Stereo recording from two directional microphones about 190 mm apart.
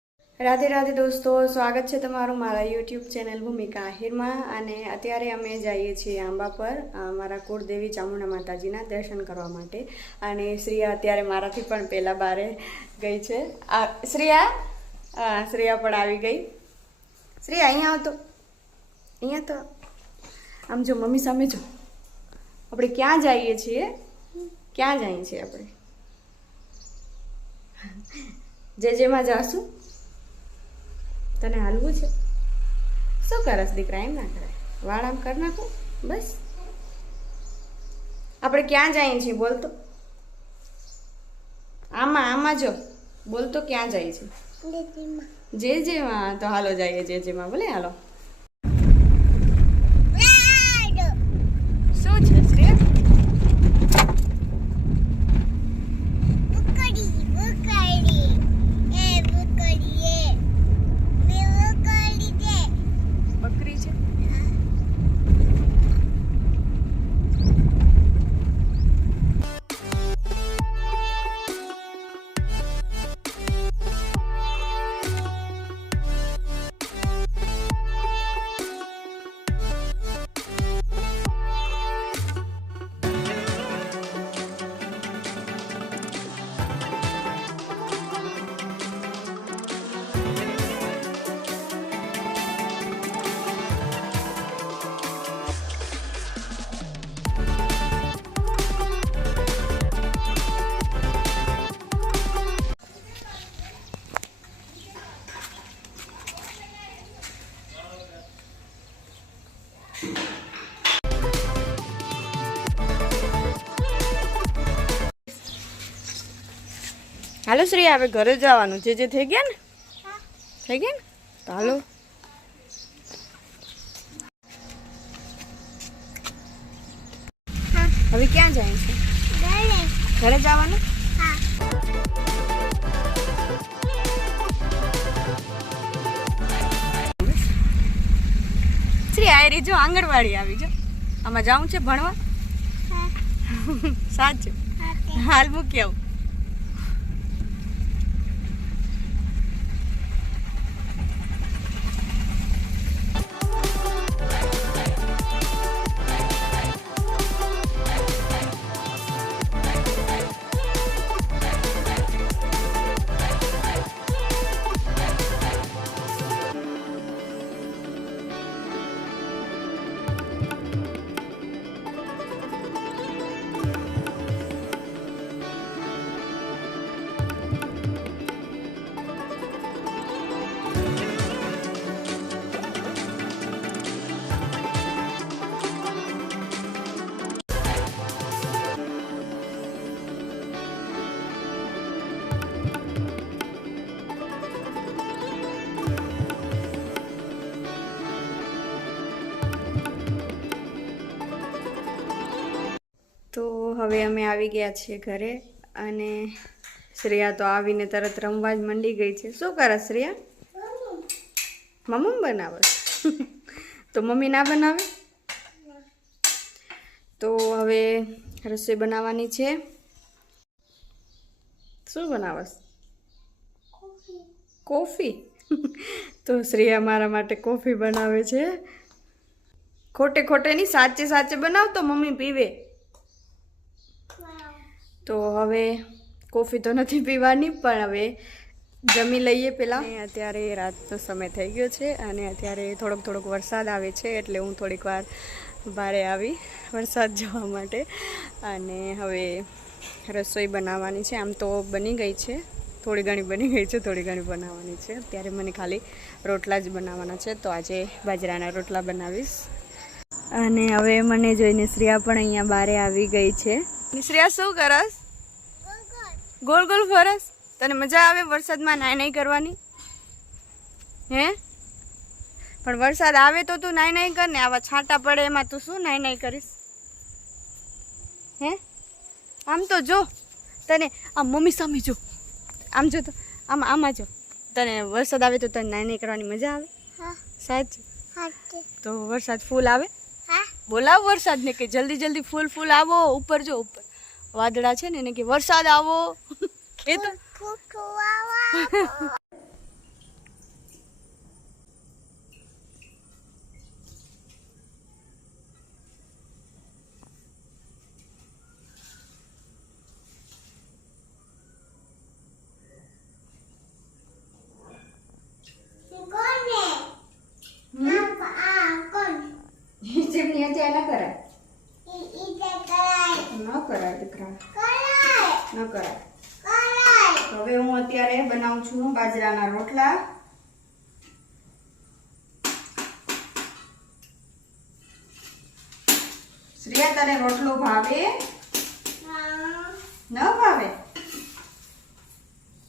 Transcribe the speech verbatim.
राधे राधे दोस्तों, स्वागत है तमारू मारा यूट्यूब चैनल भूमिका आहिर में। अने अत्यारे अमे जाइए छीए आंबा पर मारा कुलदेवी चामुंडा माताजीना दर्शन करवा माटे। अने श्रिया अत्यारे माराथी पण पहेला बारे गई छे। श्रिया आ श्रिया पण आवी गई। श्रिया अहींया आव तो अहींया तो आम जो मम्मी सामे जो आपणे क्यां जाइए छीए, क्यां जाइए छीए आपणे जे जेमां जाशुं। तने हालवू छे शू करस दीकरा, एम ना कराय, वाळ आम कर नाखो बस। आपणे क्यां जाईए छीए बोल तो, आमा आमा जो बोल तो क्यां जाईए छीए? जे जे मां। तो हालो जाइए जे जे मां, बोले हालो। शू छे श्रेया? हालो श्रेया, हवे घरे जवानुं जे जे थई गया ने, थई गया ने तो हालो। हवे क्यां जाए छे? घरे। घरे जवानुं? हां। श्रेया आ रही जो आंगणवाड़ी आवी जो, आमां जाऊं छे भणवा? हां। साचुं? हां। हाल मूकी आવું। તો હવે અમે આવી ગયા છીએ ઘરે અને શ્રેયા તો આવીને તરત રમવા જ મંડી ગઈ છે. શું કરે શ્રેયા? મમ્મી બનાવે તો મમ્મી ના બનાવે? તો હવે રસોઈ બનાવવાની છે. શું બનાવસ? કોફી. તો શ્રેયા મારા માટે કોફી બનાવે છે. ખોટે ખોટે નહીં, સાચે સાચે બનાવ તો મમ્મી પીવે. તો હવે કોફી તો નથી પીવાની, પણ હવે જમી લઈએ પહેલાં. અત્યારે રાતનો સમય થઈ ગયો છે અને અત્યારે થોડોક થોડોક વરસાદ આવે છે, એટલે હું થોડીક વાર બહારે આવી વરસાદ જોવા માટે. અને હવે રસોઈ બનાવવાની છે. આમ તો બની ગઈ છે, થોડી ઘણી બની ગઈ છે, થોડી ઘણી બનાવવાની છે. અત્યારે મને ખાલી રોટલા જ બનાવવાના છે, તો આજે બાજરાના રોટલા બનાવીશ. અને હવે મને જોઈને શ્રેયા પણ અહીંયા બહારે આવી ગઈ છે. શ્રેયા શું કરસ? Goal goal ફરસ. તને મજા આવે વરસાદમાં નાઈ નાઈ કરવાની? હે પણ વરસાદ આવે તો તું નાઈ નાઈ કર ને, આવા છાંટા પડે એમાં તું શું નાઈ નાઈ કરીશ? હે આમ તો જો તને, આમ મમ્મી સામે જો, આમ જો તો આમ આમાં જો, તને વરસાદ આવે તો તને નાઈ નાઈ કરવાની મજા આવે? સાચું. તો વરસાદ ફૂલ આવે, બોલાવ વરસાદને કે જલ્દી જલ્દી ફૂલ ફૂલ આવો. ઉપર જો, ઉપર વાદળા છે ને, એને કે વરસાદ આવો. એ તો ચીમની હતી ન કરાય, ન કરાય દીકરા, ન કરાય. હવે હું અત્યારે બનાવું છું બાજરાના રોટલા. શ્રેયા તને રોટલો ભાવે? ન ભાવે?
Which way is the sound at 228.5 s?
5° right (ahead or behind).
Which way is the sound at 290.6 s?
5° left (ahead or behind).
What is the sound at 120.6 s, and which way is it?
Speech, centre (ahead or behind).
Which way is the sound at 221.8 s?
5° right (ahead or behind).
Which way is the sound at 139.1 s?
5° right (ahead or behind).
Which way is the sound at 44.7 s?
15° right (ahead or behind).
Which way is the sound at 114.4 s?
Centre (ahead or behind).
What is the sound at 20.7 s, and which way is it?
A woman's voice, 15° right (ahead or behind).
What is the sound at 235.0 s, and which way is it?
Speech, centre (ahead or behind).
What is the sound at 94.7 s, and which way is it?
Music, centre (ahead or behind).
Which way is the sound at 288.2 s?
15° right (ahead or behind).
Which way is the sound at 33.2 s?
10° right (ahead or behind).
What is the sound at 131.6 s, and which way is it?
Music, centre (ahead or behind).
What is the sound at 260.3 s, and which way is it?
Speech, 10° left (ahead or behind).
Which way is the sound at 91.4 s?
Centre (ahead or behind).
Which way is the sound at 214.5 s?
5° right (ahead or behind).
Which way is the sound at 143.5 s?
Centre (ahead or behind).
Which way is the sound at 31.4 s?
10° right (ahead or behind).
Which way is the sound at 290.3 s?
30° right (ahead or behind).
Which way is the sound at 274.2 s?
5° left (ahead or behind).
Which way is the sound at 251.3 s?
5° right (ahead or behind).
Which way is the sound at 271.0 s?
5° left (ahead or behind).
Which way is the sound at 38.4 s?
Centre (ahead or behind).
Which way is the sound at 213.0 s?
5° right (ahead or behind).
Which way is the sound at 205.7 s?
Centre (ahead or behind).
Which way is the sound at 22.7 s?
5° right (ahead or behind).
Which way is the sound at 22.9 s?
10° right (ahead or behind).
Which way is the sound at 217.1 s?
Centre (ahead or behind).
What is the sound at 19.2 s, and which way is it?
A woman's voice, 15° right (ahead or behind).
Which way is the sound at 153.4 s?
Centre (ahead or behind).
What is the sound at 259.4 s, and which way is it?
Music, 5° right (ahead or behind).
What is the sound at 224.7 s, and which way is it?
A woman's voice, 5° right (ahead or behind).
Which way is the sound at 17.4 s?
15° right (ahead or behind).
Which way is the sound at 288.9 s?
Centre (ahead or behind).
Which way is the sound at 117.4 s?
Centre (ahead or behind).